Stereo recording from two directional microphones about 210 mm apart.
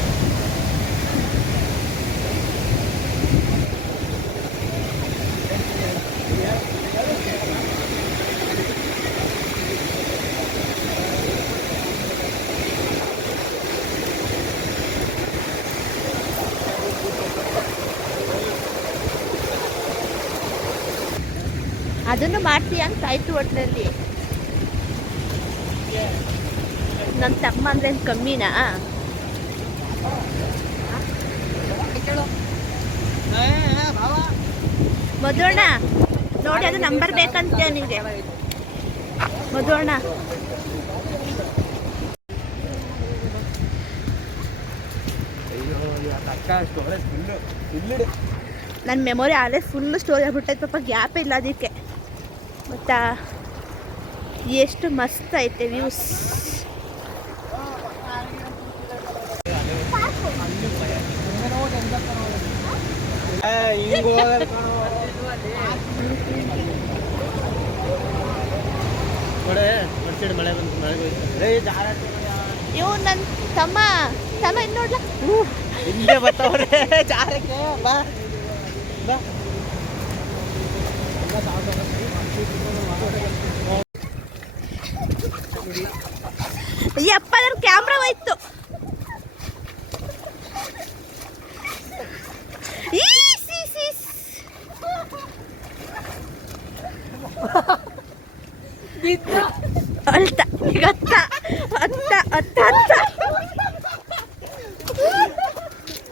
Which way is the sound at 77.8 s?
25° left (ahead or behind).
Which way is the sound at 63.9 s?
Centre (ahead or behind).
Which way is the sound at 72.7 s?
10° right (ahead or behind).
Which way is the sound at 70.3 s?
40° left (ahead or behind).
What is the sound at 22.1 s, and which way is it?
Speech, centre (ahead or behind).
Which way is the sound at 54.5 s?
5° right (ahead or behind).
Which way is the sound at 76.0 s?
Centre (ahead or behind).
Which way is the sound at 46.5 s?
60° right (ahead or behind).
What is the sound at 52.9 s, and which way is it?
Speech, 5° left (ahead or behind).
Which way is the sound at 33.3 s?
55° right (ahead or behind).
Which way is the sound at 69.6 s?
40° left (ahead or behind).